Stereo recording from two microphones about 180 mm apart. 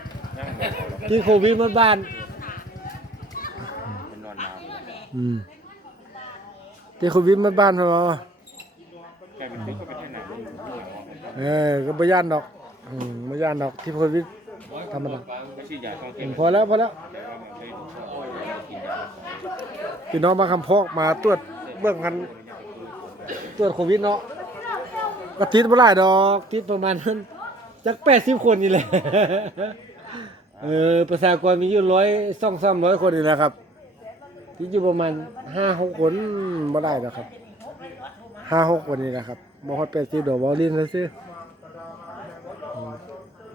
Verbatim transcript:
ที่โควิดมันบ้านอืมที่โควิดมันบ้านเหรอเออก็ไม่ย่านดอกอืมไม่ย่านดอกที่โควิดธรรมดาพอแล้วพอแล้วพี่น้องมาคำพอกมาตรวจเบื้องกันตรวจโควิดเนาะก็ติดไม่ได้ดอกติดประมาณนั้นจักแปดสิบคนนี่แหละเออประชากรมีอยู่ร้อยสองสามร้อยคนนี่แหละครับที่อยู่ประมาณห้าหกคนไม่ได้นะครับห้าหกคนนี่แหละครับมอฮอดแปดสิบดอกบอลลินเลยซิ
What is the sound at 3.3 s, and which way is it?
Children playing, 55° left (ahead or behind).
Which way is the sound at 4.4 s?
40° left (ahead or behind).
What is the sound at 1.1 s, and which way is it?
A man's voice, 35° right (ahead or behind).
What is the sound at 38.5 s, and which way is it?
Speech, 20° right (ahead or behind).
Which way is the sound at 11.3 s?
25° right (ahead or behind).